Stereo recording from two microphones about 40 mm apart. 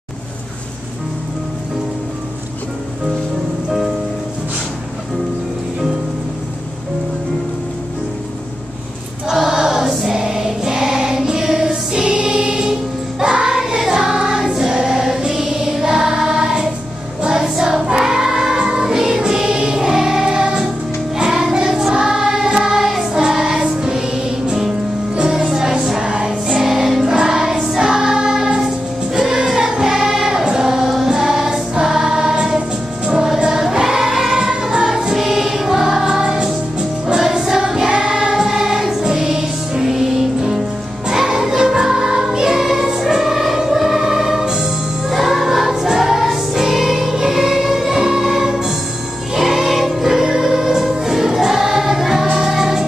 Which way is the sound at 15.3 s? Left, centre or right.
Centre.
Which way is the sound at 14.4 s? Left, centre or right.
Centre.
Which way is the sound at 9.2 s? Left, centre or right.
Centre.